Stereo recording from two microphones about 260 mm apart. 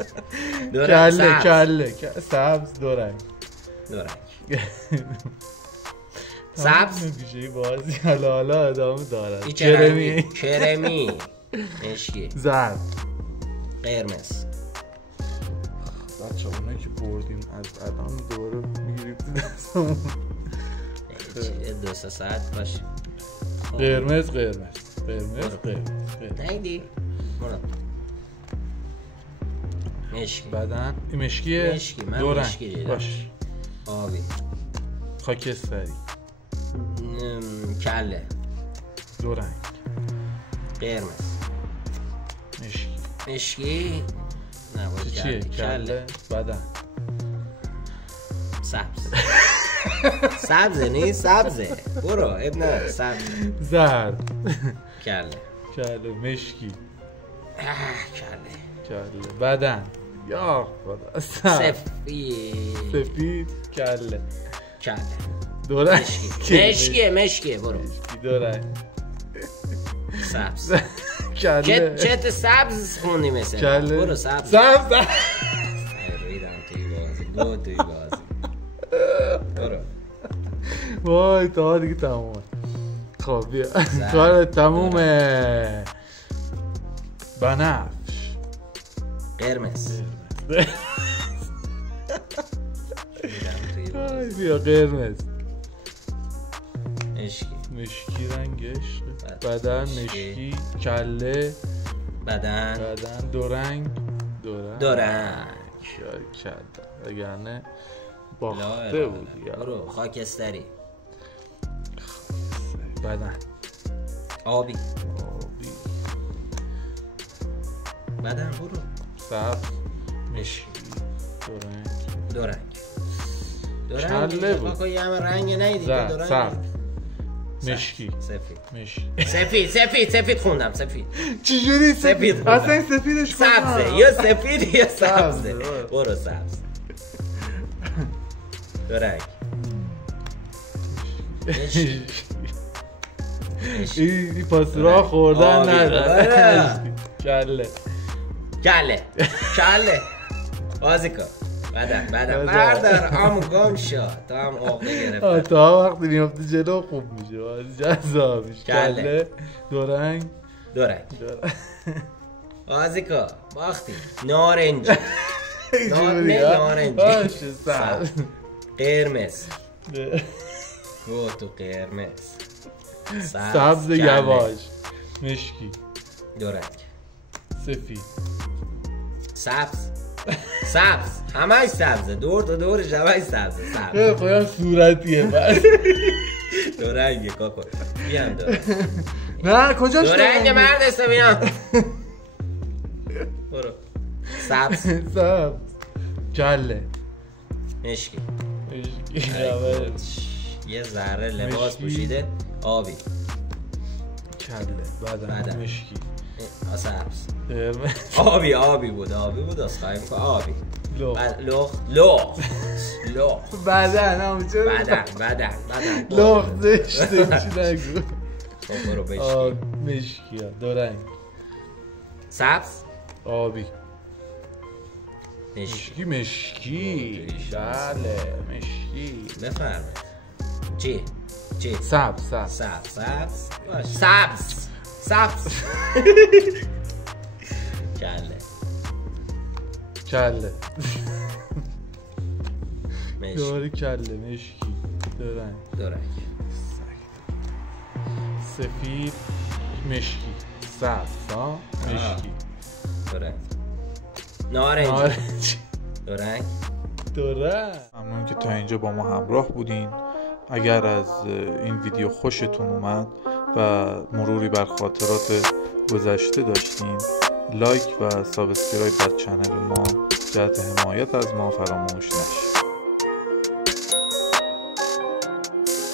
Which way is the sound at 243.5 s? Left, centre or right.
Centre.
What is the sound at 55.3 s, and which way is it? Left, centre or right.
Speech, right.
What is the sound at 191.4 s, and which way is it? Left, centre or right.
Speech, centre.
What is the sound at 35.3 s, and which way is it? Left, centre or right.
Speech, right.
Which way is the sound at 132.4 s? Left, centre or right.
Centre.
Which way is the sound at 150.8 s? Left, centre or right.
Right.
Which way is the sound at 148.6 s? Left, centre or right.
Right.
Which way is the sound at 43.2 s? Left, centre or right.
Right.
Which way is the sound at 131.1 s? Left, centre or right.
Right.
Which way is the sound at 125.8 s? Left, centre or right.
Right.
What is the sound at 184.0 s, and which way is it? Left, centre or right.
A man's voice, centre.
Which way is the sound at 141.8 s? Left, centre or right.
Right.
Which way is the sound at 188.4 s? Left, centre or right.
Centre.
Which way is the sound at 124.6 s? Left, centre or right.
Right.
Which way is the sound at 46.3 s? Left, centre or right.
Right.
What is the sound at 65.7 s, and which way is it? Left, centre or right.
Speech, right.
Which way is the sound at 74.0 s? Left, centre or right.
Right.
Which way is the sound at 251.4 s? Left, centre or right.
Centre.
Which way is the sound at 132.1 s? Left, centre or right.
Right.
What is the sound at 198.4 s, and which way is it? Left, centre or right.
Music, right.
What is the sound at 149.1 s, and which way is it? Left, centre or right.
Speech, right.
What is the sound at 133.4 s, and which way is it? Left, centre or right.
Speech, right.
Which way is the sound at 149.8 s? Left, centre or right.
Centre.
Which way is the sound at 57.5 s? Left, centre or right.
Right.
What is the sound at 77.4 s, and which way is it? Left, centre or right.
Speech, right.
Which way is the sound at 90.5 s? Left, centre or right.
Right.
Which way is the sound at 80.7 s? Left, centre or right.
Centre.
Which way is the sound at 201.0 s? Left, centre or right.
Right.